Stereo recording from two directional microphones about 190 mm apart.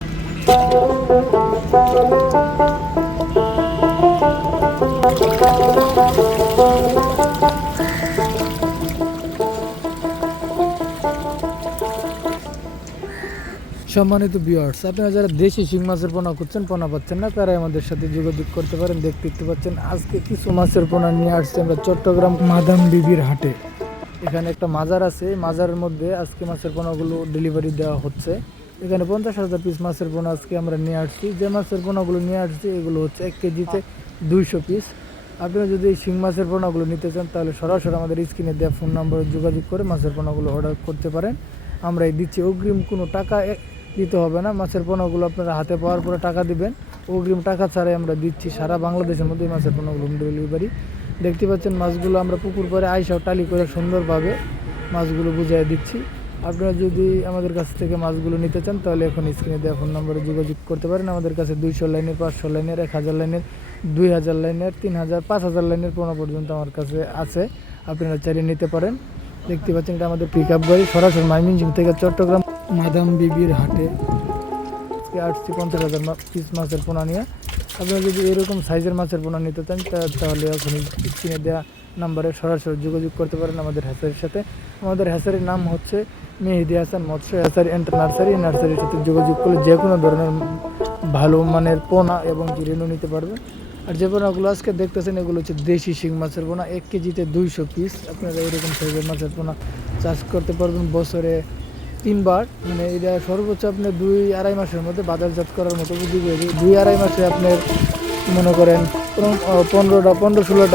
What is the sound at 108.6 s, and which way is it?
Speech, 10° left (ahead or behind).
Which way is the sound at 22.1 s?
10° left (ahead or behind).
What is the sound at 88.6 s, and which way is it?
Speech, 10° left (ahead or behind).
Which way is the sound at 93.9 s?
5° left (ahead or behind).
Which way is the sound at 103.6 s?
5° left (ahead or behind).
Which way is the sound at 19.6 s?
10° left (ahead or behind).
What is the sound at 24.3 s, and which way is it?
Speech, 5° left (ahead or behind).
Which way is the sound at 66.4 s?
10° left (ahead or behind).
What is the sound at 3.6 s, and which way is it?
Music, 15° right (ahead or behind).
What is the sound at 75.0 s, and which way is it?
Speech, 10° left (ahead or behind).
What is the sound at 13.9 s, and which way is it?
Speech, 60° left (ahead or behind).